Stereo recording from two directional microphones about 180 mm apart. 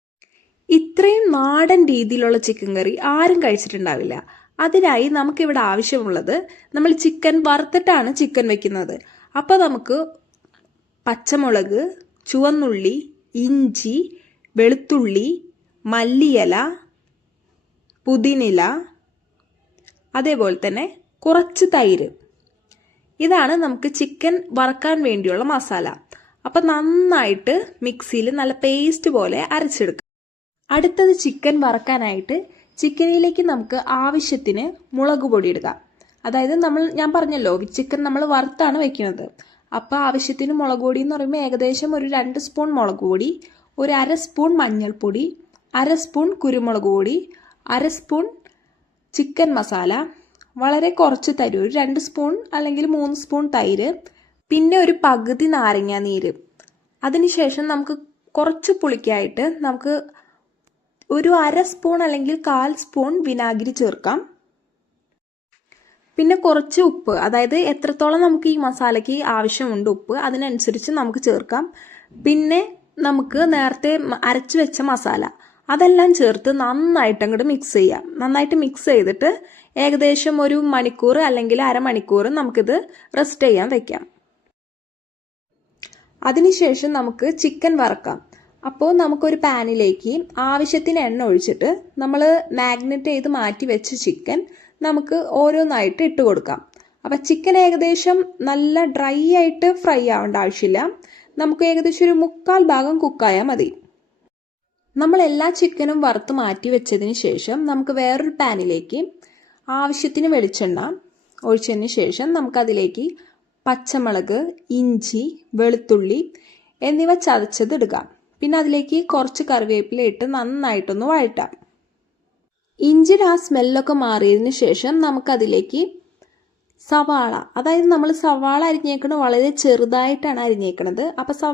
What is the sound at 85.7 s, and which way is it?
A woman's voice, 20° left (ahead or behind).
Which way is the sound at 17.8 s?
10° left (ahead or behind).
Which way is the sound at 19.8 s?
10° left (ahead or behind).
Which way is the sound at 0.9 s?
15° left (ahead or behind).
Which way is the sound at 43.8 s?
20° left (ahead or behind).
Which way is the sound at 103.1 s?
25° left (ahead or behind).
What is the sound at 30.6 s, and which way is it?
A woman's voice, 30° left (ahead or behind).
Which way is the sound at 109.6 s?
20° left (ahead or behind).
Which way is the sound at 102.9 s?
Centre (ahead or behind).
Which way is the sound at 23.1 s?
10° left (ahead or behind).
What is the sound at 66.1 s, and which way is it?
A woman's voice, 10° left (ahead or behind).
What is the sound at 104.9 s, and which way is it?
A woman's voice, 20° left (ahead or behind).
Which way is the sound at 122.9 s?
20° left (ahead or behind).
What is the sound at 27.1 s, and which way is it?
A woman's voice, 10° left (ahead or behind).